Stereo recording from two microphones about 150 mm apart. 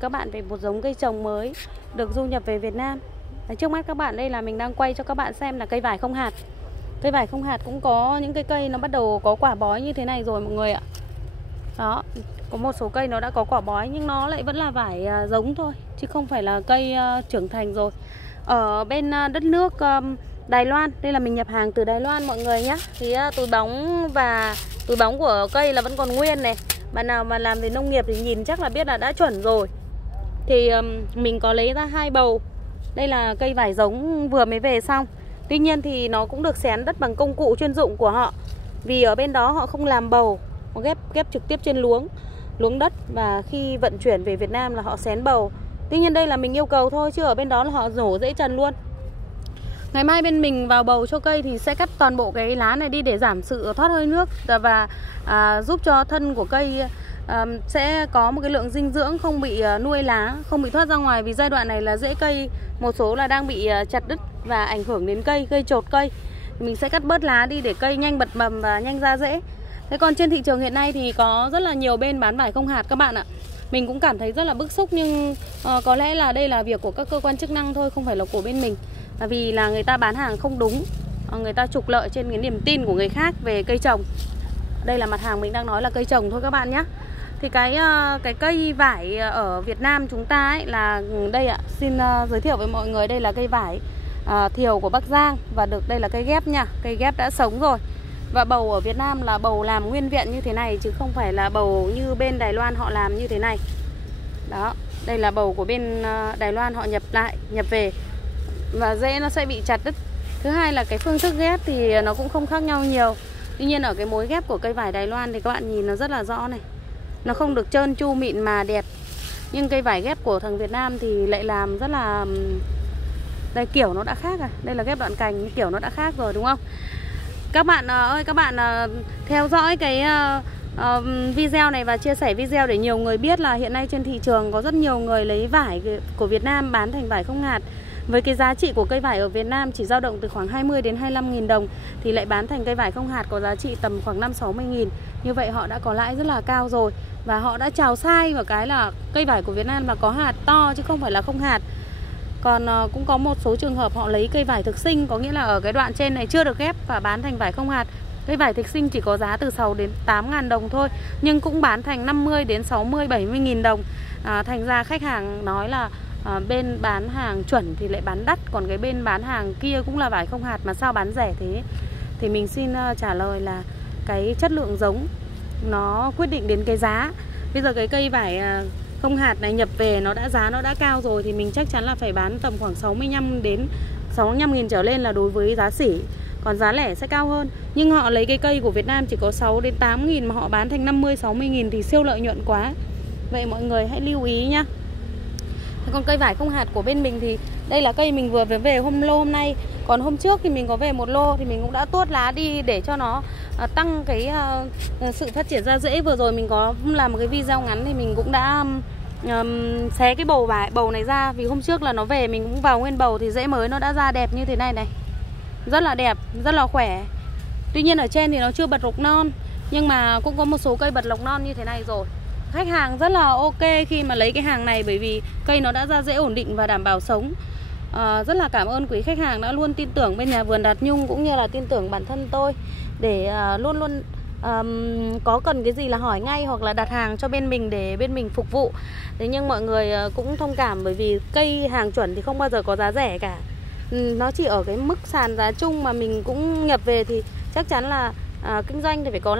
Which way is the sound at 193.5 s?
55° right (ahead or behind).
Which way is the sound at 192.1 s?
40° right (ahead or behind).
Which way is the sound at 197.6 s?
30° right (ahead or behind).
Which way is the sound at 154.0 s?
30° right (ahead or behind).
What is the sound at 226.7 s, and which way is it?
Speech, 40° right (ahead or behind).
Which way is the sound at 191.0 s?
50° right (ahead or behind).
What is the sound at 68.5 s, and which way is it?
A woman's voice, 20° right (ahead or behind).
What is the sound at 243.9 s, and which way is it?
Speech, 20° right (ahead or behind).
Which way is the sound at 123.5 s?
15° right (ahead or behind).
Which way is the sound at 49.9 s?
25° right (ahead or behind).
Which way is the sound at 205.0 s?
35° right (ahead or behind).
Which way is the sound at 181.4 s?
40° right (ahead or behind).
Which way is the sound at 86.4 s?
20° right (ahead or behind).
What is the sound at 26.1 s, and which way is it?
Speech, 20° right (ahead or behind).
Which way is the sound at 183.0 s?
40° right (ahead or behind).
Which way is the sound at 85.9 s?
35° right (ahead or behind).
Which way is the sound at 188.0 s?
35° right (ahead or behind).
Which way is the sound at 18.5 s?
15° right (ahead or behind).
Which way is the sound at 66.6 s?
20° right (ahead or behind).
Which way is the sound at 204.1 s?
10° right (ahead or behind).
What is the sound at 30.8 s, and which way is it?
Speech, 45° right (ahead or behind).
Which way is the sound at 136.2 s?
15° right (ahead or behind).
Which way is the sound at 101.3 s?
Centre (ahead or behind).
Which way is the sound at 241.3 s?
25° right (ahead or behind).